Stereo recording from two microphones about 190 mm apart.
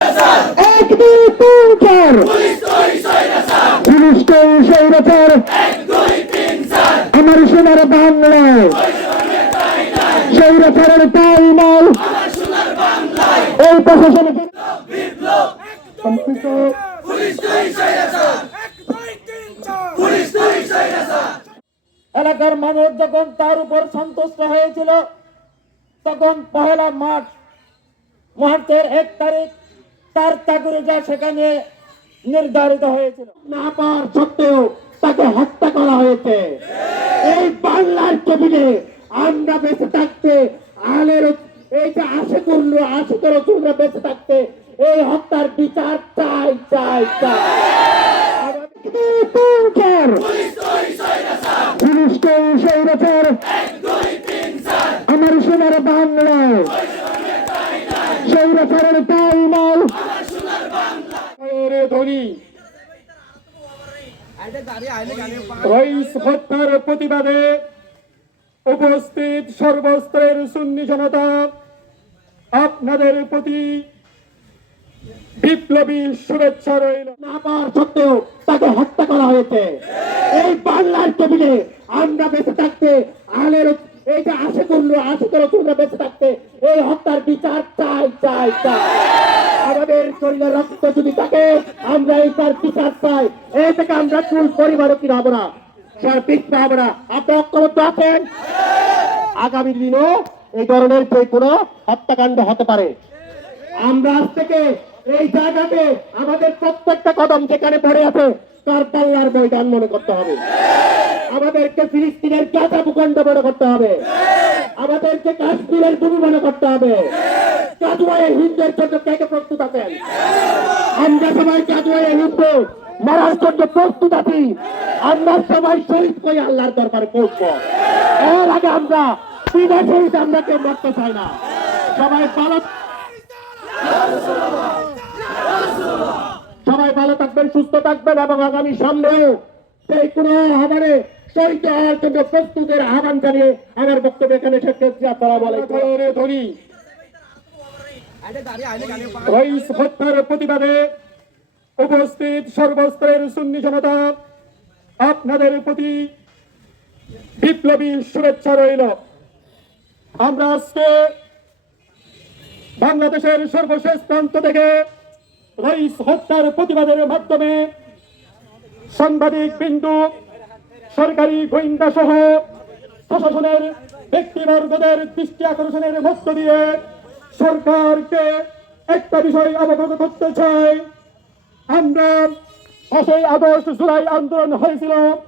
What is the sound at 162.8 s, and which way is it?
A man's voice, 65° right (ahead or behind).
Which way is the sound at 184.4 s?
20° right (ahead or behind).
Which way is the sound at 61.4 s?
55° right (ahead or behind).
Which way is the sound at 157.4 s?
60° right (ahead or behind).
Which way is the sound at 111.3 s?
60° right (ahead or behind).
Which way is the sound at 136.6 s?
85° right.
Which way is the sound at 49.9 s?
60° left (ahead or behind).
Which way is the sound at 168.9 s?
15° right (ahead or behind).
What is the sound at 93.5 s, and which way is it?
A man's voice, 5° right (ahead or behind).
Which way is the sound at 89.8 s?
20° right (ahead or behind).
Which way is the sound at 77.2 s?
35° right (ahead or behind).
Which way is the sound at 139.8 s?
65° right (ahead or behind).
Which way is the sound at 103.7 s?
60° right (ahead or behind).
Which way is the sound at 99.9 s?
30° right (ahead or behind).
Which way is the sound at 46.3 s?
25° right (ahead or behind).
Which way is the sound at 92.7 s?
35° right (ahead or behind).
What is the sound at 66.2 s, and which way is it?
Speech, 60° right (ahead or behind).